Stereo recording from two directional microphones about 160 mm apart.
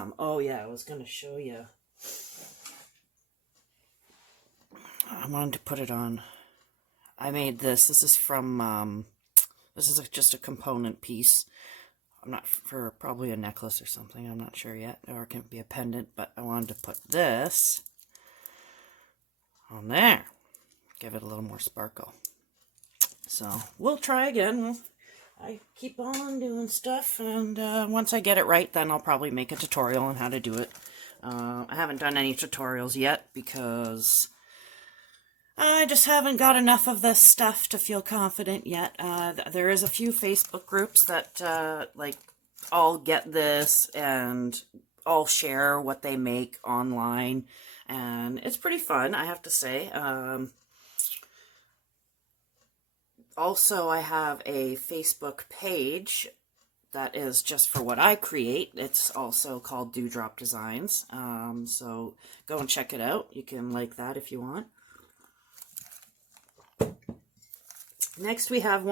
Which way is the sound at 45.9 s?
20° right (ahead or behind).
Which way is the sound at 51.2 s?
40° right (ahead or behind).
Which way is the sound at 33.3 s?
25° right (ahead or behind).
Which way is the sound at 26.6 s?
55° right (ahead or behind).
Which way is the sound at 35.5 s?
50° right (ahead or behind).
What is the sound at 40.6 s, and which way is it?
Speech, 20° right (ahead or behind).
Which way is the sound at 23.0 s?
45° right (ahead or behind).